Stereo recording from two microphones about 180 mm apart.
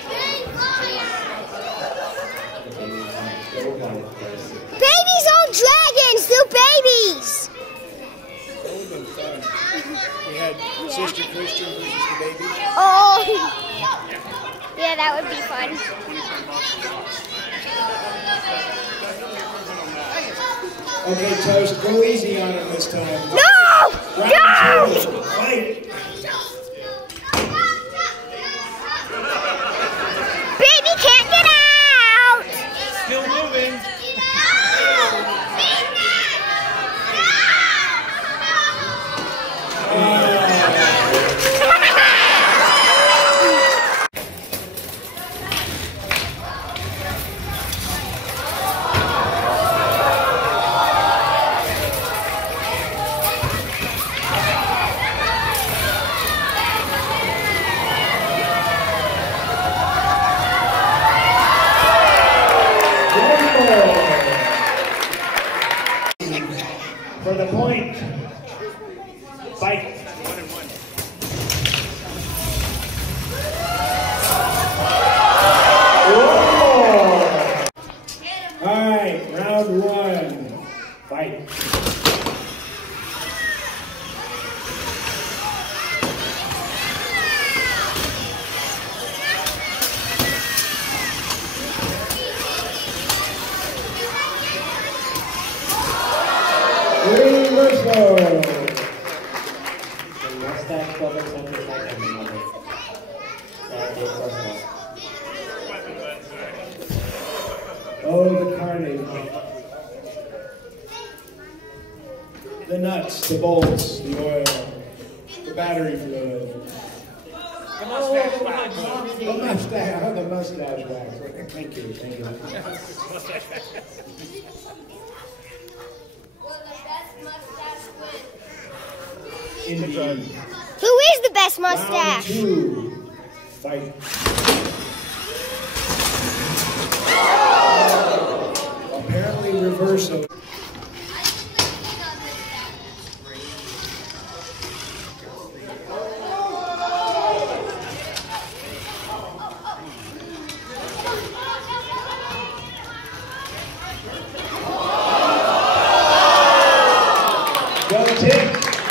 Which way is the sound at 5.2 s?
25° left (ahead or behind).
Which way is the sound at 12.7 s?
10° left (ahead or behind).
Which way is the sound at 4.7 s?
10° left (ahead or behind).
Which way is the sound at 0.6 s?
55° left (ahead or behind).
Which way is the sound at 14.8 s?
5° left (ahead or behind).